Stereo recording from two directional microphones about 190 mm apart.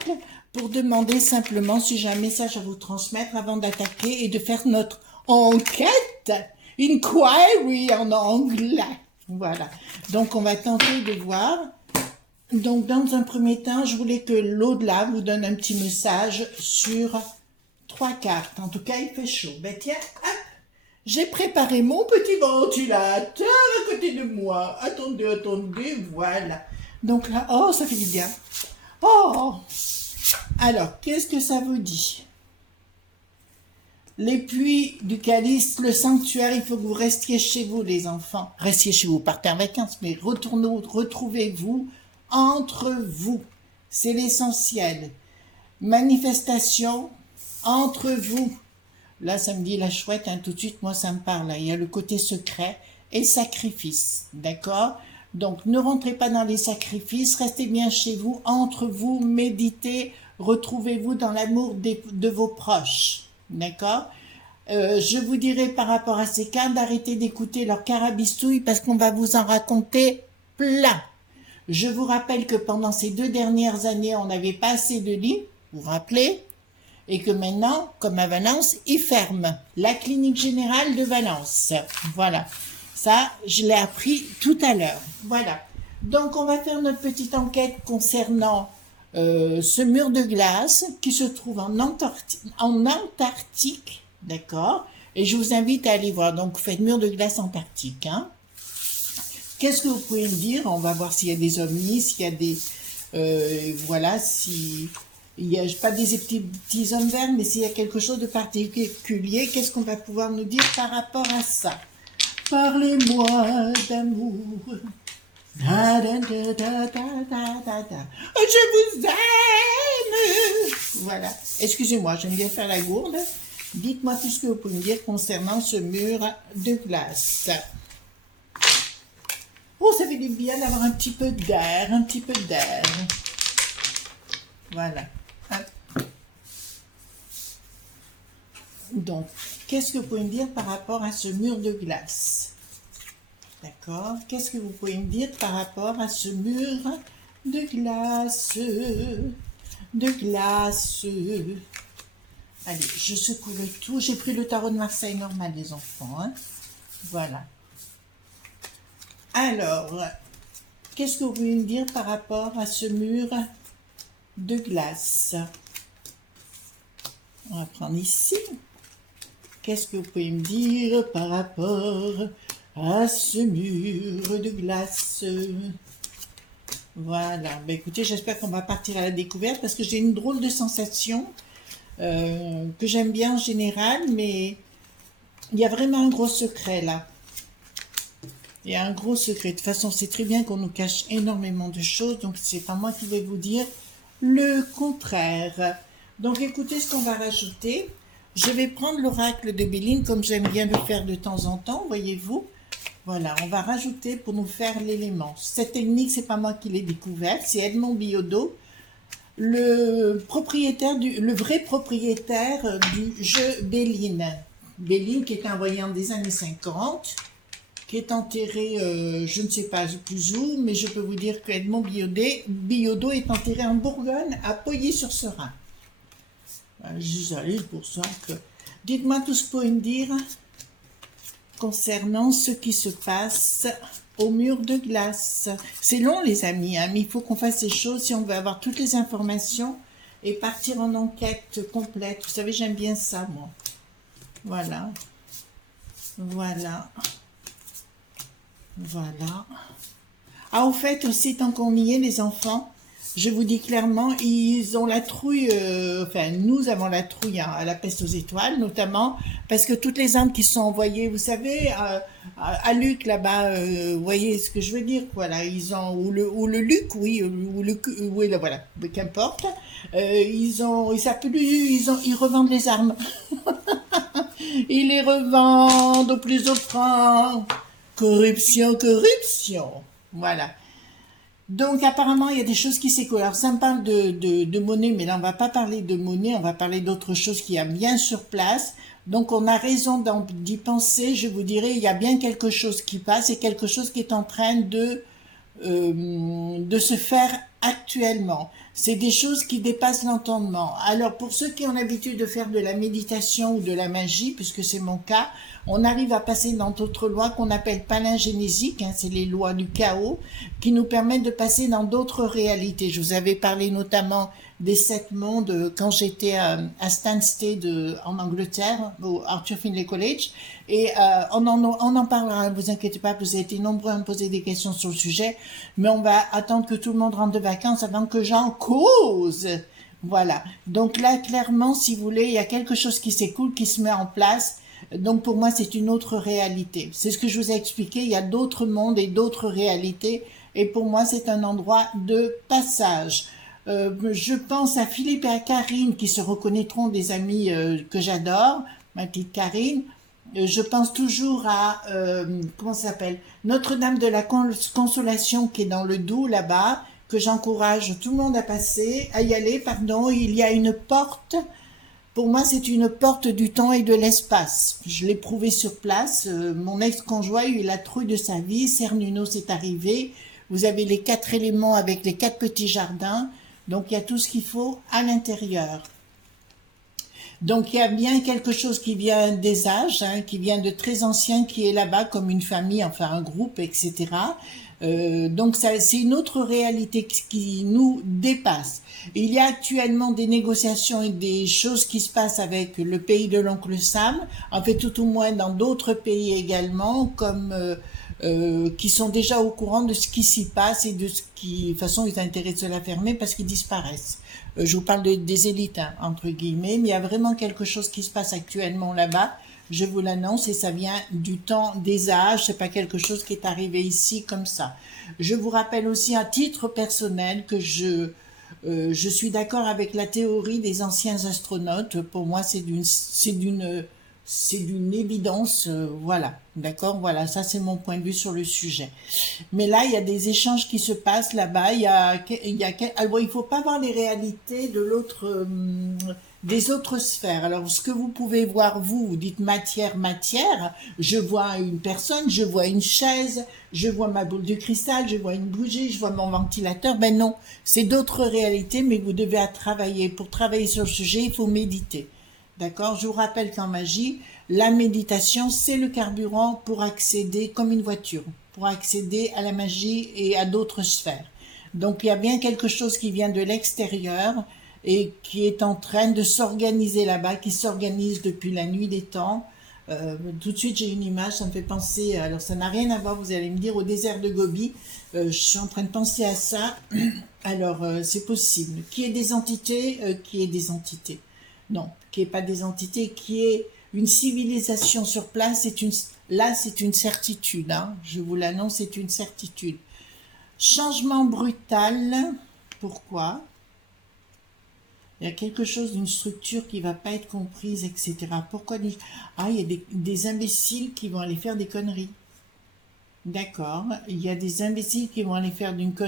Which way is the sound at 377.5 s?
35° right (ahead or behind).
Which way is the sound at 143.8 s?
35° right (ahead or behind).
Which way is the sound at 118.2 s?
40° right (ahead or behind).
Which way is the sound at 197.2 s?
50° right (ahead or behind).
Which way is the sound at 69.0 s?
40° right (ahead or behind).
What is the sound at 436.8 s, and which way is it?
Speech, 35° right (ahead or behind).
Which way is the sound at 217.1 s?
20° left (ahead or behind).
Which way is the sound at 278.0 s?
45° right (ahead or behind).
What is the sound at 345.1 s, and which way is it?
A woman's voice, 35° right (ahead or behind).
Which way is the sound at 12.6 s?
25° right (ahead or behind).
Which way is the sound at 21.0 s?
40° right (ahead or behind).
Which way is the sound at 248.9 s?
35° right (ahead or behind).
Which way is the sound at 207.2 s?
35° right (ahead or behind).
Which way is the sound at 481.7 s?
35° right (ahead or behind).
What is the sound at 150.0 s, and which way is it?
Music, 40° right (ahead or behind).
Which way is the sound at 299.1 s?
35° right (ahead or behind).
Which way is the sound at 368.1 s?
35° right (ahead or behind).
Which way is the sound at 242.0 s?
40° right (ahead or behind).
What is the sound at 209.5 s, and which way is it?
Speech, 35° right (ahead or behind).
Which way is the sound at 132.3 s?
Centre (ahead or behind).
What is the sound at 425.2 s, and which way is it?
Speech, 35° right (ahead or behind).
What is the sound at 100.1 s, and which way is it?
A woman's voice, 35° right (ahead or behind).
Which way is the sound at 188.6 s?
40° right (ahead or behind).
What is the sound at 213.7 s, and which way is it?
Speech, 40° right (ahead or behind).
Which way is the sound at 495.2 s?
35° right (ahead or behind).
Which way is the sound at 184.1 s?
45° right (ahead or behind).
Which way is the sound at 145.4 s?
40° right (ahead or behind).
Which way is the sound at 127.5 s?
50° right (ahead or behind).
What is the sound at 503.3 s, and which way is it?
Speech, 35° right (ahead or behind).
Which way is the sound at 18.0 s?
40° right (ahead or behind).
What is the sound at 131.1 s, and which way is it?
Speech, 40° right (ahead or behind).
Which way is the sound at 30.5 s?
45° right (ahead or behind).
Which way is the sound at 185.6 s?
40° right (ahead or behind).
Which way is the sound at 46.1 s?
35° right (ahead or behind).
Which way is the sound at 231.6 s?
30° right (ahead or behind).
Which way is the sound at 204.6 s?
35° right (ahead or behind).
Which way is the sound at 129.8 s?
40° right (ahead or behind).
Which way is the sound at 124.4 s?
35° right (ahead or behind).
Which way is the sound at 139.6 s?
35° right (ahead or behind).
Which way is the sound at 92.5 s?
35° right (ahead or behind).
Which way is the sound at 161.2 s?
40° right (ahead or behind).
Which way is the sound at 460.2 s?
35° right (ahead or behind).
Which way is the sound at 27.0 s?
35° right (ahead or behind).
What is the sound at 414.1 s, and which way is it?
Speech, 35° right (ahead or behind).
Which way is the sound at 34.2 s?
35° right (ahead or behind).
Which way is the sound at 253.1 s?
25° right (ahead or behind).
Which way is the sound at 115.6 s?
35° right (ahead or behind).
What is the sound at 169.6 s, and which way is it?
Speech, 40° right (ahead or behind).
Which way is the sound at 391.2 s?
35° right (ahead or behind).